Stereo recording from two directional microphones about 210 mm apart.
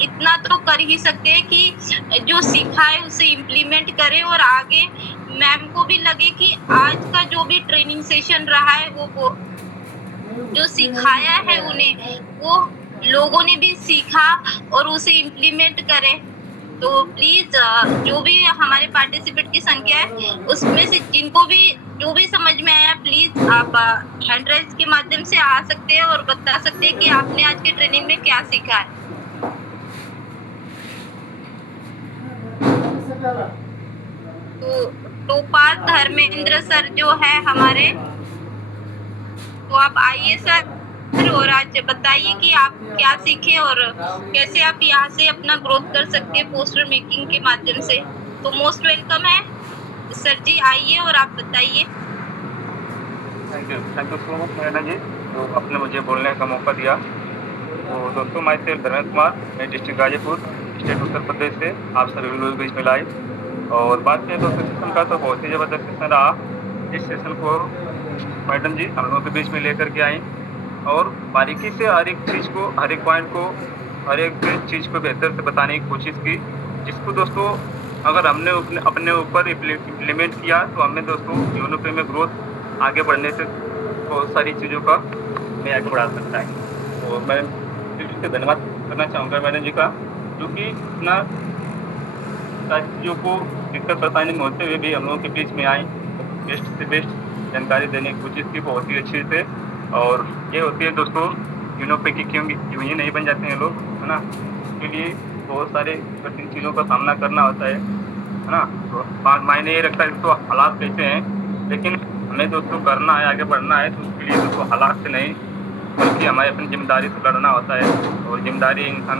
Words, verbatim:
इतना तो कर ही सकते हैं कि जो सिखाए उसे इम्प्लीमेंट करें और आगे मैम को भी लगे कि आज का जो भी ट्रेनिंग सेशन रहा है वो वो जो सिखाया है उन्हें वो लोगों ने भी सीखा और उसे इम्प्लीमेंट करें। तो प्लीज जो भी हमारे पार्टिसिपेंट की संख्या है उसमें से जिनको भी जो भी समझ में आया प्लीज आप हैंड राइज के माध्यम से आ सकते हैं और बता सकते हैं कि आपने आज के ट्रेनिंग में क्या सीखा है। तो टोपाज धर्मेंद्र सर जो है हमारे, तो आप आइए सर और आज बताइए कि आप क्या सीखे और कैसे आप यहाँ से अपना ग्रोथ कर सकते हैं पोस्टर मेकिंग के माध्यम से। तो मोस्ट वेलकम है सर जी, आइए और आप बताइए। Thank you thank you so much madam जी, तो आपने मुझे बोलने का मौका दिया। तो दोस्तों मैं से धर्मेंद्र कुमार, मैं डिस्ट्रिक्ट गाजीपुर स्टेट उत्तर प्रदेश से आप सभी लोग बीच में लाइव। और बात करें दोस्तों सेशन का, तो बहुत ही ज़बरदस्त सेशन रहा। इस सेशन को मैडम जी हम लोगों के बीच में लेकर के आई और बारीकी से हर एक चीज़ को, हर एक पॉइंट को, हर एक चीज़ को बेहतर से बताने की कोशिश की, जिसको दोस्तों अगर हमने अपने ऊपर इम्प्लीमेंट किया तो हमें दोस्तों योनो पे में ग्रोथ आगे बढ़ने से बहुत सारी चीज़ों का मैं आगे बढ़ा सकता है। और मैं दिल से धन्यवाद करना चाहूँगा मैडम जी का, क्योंकि इतना सारी चीज़ों को दिक्कत परेशानी में होते हुए भी हम लोगों के बीच में आई, बेस्ट से बेस्ट जानकारी देने की कोशिश की बहुत ही अच्छी से। और ये होती है दोस्तों योनो पे की क्यों यूँ ही नहीं बन जाते हैं लोग, है ना। इसके लिए बहुत सारे कठिन चीज़ों का सामना करना होता है, है ना। तो मायने ये रखता है दोस्तों हालात कैसे हैं, लेकिन हमें दोस्तों करना है, आगे बढ़ना है, तो उसके लिए दोस्तों हालात से नहीं बल्कि हमारे अपनी जिम्मेदारी से लड़ना होता है। और जिम्मेदारी इंसान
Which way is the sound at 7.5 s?
50° right (ahead or behind).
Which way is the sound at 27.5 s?
50° right (ahead or behind).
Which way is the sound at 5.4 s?
50° right (ahead or behind).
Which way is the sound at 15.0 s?
50° right (ahead or behind).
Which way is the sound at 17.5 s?
10° left (ahead or behind).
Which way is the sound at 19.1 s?
50° right (ahead or behind).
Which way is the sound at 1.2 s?
50° right (ahead or behind).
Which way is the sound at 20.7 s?
50° right (ahead or behind).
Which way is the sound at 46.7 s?
50° right (ahead or behind).